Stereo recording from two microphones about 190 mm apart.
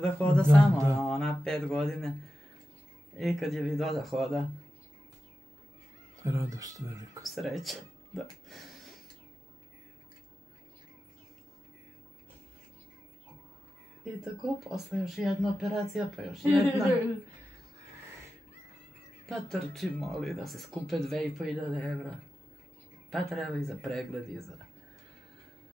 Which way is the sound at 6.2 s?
15° right (ahead or behind).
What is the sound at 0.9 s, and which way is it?
Speech, 5° left (ahead or behind).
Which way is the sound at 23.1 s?
Centre (ahead or behind).